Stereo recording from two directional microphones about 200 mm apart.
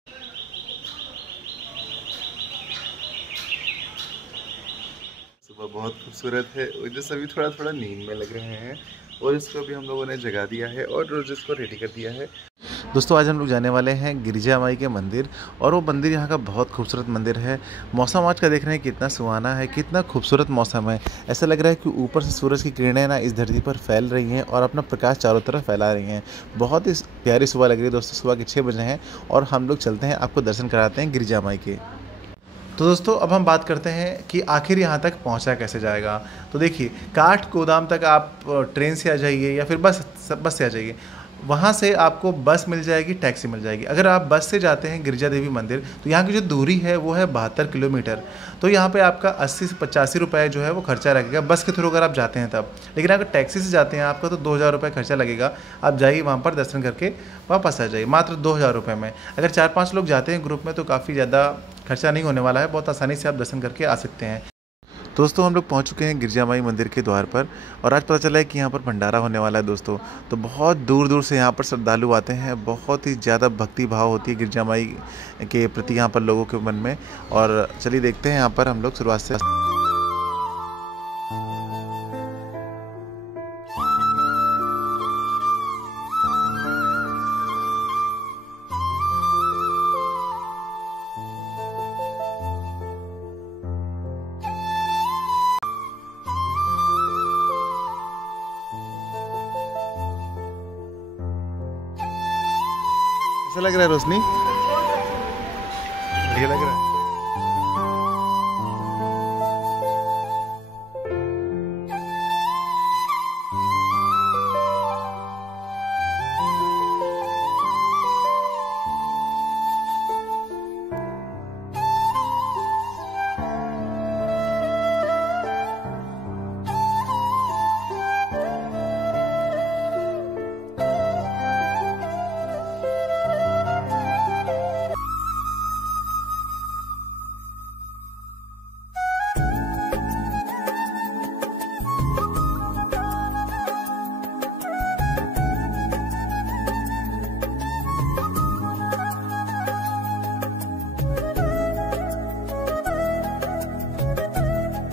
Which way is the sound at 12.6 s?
15° right (ahead or behind).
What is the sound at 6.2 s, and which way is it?
Speech, 5° right (ahead or behind).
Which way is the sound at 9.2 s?
10° right (ahead or behind).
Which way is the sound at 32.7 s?
5° right (ahead or behind).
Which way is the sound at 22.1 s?
15° right (ahead or behind).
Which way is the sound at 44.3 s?
Centre (ahead or behind).